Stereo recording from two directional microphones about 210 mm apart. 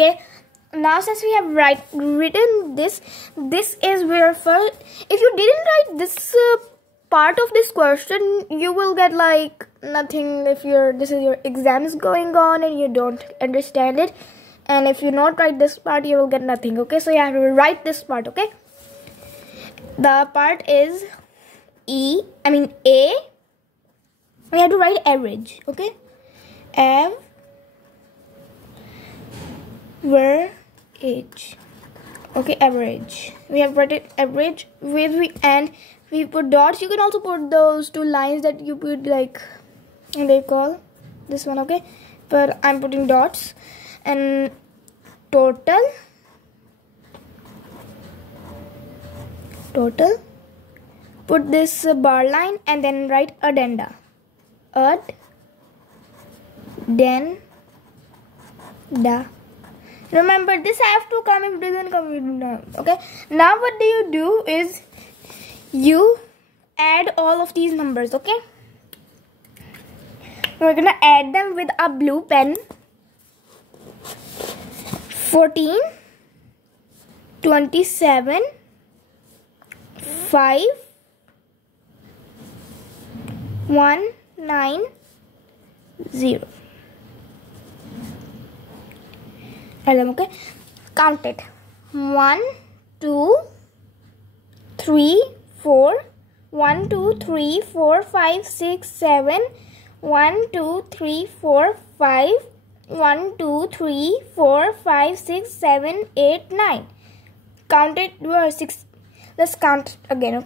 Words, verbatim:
Now since we have write, written this, this is where first, if you didn't write this uh, part of this question, you will get like nothing if your this is your exam is going on and you don't understand it. And if you not write this part, you will get nothing. Okay, so you have to write this part. Okay, the part is E, I mean A. We have to write average. Okay, average. Okay, average. We have written average with we and we put dots. You can also put those two lines that you put like they call this one. Okay, but I'm putting dots. And total total put this uh, bar line and then write addenda. Add then da. Remember, this have to come. If it doesn't come, you do not. Okay, now what do you do is you add all of these numbers. Okay, we're gonna add them with a blue pen. fourteen, twenty-seven, five, one, nine, zero. Okay, count it. one, two, three, four. one, two, three, four, five, six, seven. one, two, three, four, five. one, two, three, four, five, six, seven, eight, nine. Count it. Six. Let's count again.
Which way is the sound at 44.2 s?
35° left (ahead or behind).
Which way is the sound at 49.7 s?
35° left (ahead or behind).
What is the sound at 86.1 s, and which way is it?
A woman's voice, 30° left (ahead or behind).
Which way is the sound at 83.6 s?
30° left (ahead or behind).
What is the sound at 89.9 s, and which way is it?
A woman's voice, 30° left (ahead or behind).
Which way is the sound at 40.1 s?
30° left (ahead or behind).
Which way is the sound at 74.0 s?
25° left (ahead or behind).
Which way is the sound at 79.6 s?
30° left (ahead or behind).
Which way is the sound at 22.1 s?
30° left (ahead or behind).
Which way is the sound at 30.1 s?
30° left (ahead or behind).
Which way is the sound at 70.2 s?
5° left (ahead or behind).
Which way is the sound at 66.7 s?
30° left (ahead or behind).